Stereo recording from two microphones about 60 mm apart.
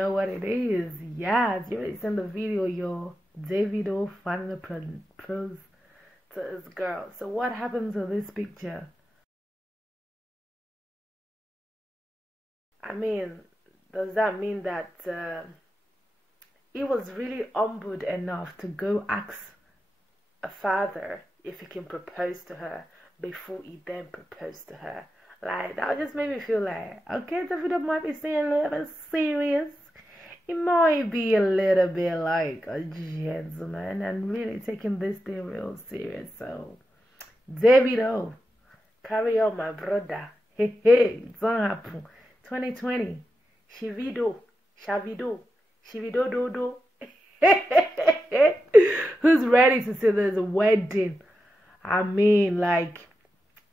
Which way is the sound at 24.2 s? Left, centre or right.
Centre.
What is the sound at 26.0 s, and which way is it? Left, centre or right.
Speech, centre.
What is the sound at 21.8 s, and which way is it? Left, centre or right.
Speech, right.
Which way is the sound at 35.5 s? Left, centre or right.
Centre.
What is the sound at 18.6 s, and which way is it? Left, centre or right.
Speech, centre.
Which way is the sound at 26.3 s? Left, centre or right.
Centre.